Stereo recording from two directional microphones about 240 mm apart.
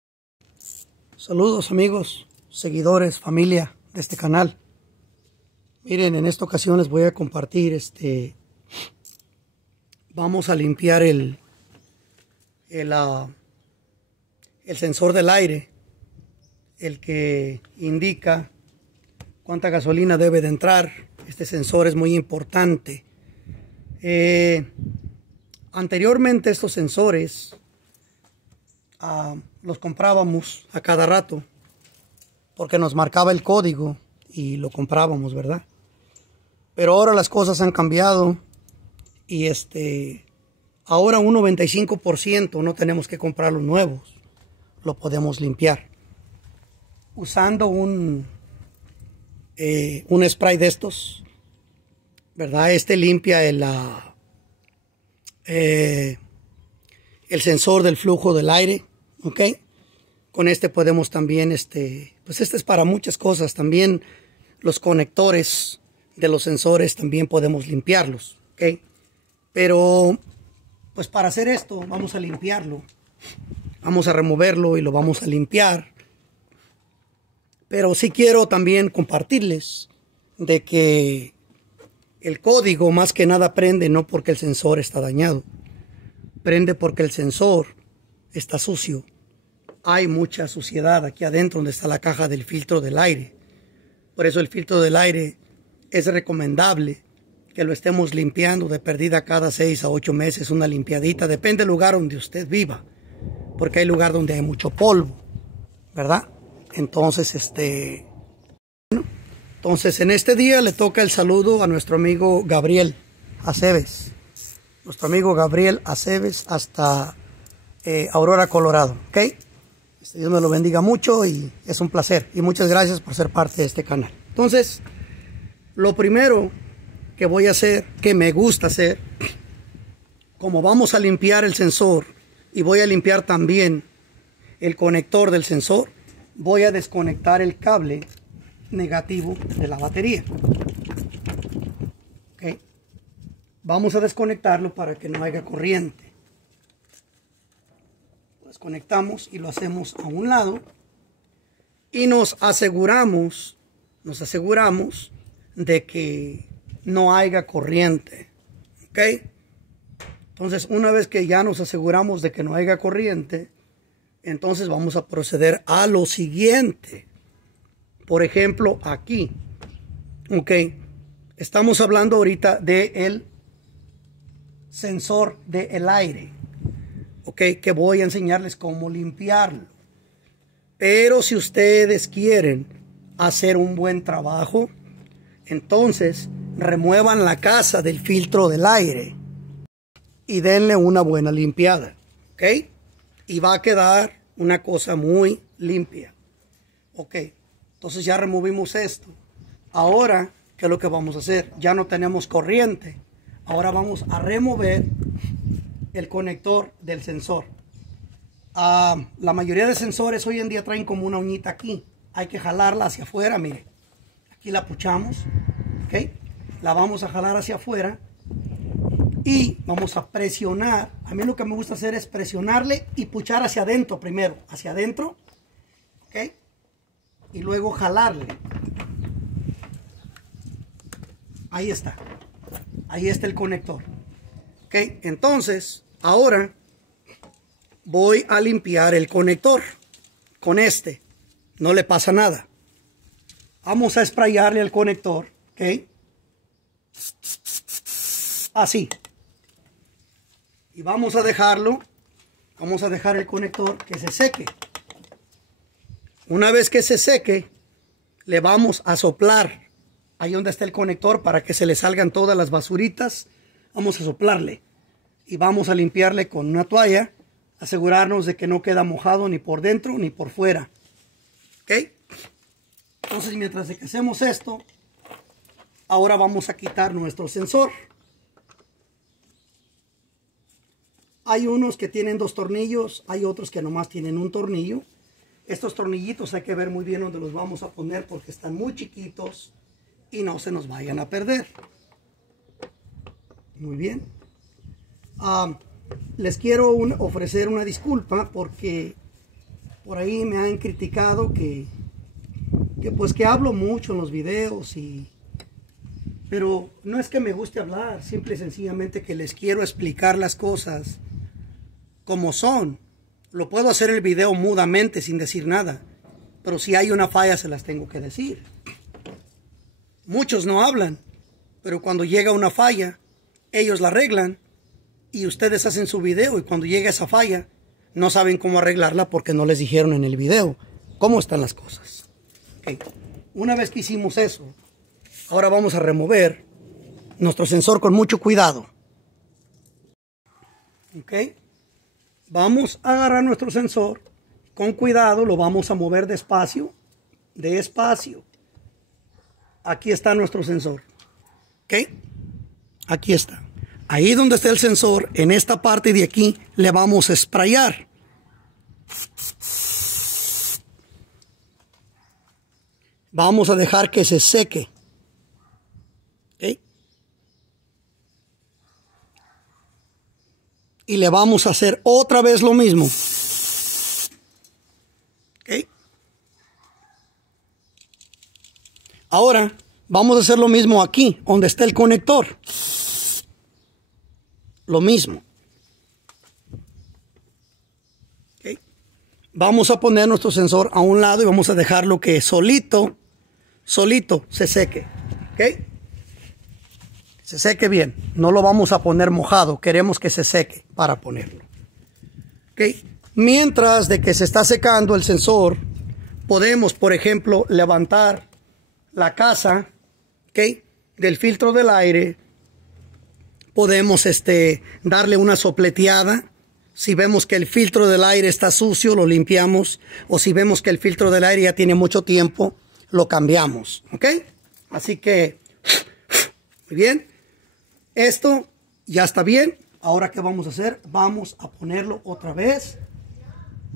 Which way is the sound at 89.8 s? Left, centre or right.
Right.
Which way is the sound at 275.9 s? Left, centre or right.
Right.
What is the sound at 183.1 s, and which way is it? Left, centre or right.
Speech, right.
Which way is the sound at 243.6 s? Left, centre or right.
Right.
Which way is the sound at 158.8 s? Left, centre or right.
Right.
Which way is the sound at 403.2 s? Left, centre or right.
Right.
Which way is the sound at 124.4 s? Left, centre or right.
Right.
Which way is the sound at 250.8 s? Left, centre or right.
Right.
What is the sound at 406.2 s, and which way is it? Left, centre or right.
Speech, right.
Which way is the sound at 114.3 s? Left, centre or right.
Centre.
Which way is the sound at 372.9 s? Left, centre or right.
Centre.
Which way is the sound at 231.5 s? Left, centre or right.
Right.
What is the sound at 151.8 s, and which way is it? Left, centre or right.
Speech, right.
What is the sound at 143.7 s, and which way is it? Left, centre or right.
Speech, right.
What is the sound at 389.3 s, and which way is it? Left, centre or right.
Speech, right.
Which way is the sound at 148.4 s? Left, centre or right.
Right.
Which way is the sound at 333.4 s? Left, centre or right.
Right.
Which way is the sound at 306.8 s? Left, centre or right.
Right.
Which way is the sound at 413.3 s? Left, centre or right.
Right.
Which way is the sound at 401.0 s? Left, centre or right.
Right.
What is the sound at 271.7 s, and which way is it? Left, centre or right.
Speech, right.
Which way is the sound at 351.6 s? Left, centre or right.
Right.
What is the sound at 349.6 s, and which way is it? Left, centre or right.
Speech, right.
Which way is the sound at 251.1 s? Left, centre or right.
Right.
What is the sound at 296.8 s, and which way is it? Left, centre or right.
Speech, right.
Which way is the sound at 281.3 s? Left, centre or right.
Right.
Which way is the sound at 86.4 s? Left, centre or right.
Right.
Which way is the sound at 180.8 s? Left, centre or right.
Right.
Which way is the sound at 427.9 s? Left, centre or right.
Right.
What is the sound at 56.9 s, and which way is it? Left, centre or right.
Speech, right.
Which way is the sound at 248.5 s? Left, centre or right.
Right.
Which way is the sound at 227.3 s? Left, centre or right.
Right.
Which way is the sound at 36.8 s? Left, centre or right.
Right.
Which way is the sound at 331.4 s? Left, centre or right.
Right.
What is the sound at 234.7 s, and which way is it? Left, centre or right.
Speech, right.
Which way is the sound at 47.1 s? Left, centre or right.
Right.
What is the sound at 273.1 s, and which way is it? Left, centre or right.
Speech, right.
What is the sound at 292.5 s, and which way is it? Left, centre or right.
Tick-tock, centre.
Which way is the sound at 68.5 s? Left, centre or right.
Right.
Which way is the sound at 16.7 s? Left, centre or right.
Right.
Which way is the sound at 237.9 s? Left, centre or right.
Right.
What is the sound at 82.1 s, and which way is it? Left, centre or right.
Speech, right.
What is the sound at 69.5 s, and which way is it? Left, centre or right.
Speech, right.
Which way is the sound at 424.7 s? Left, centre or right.
Right.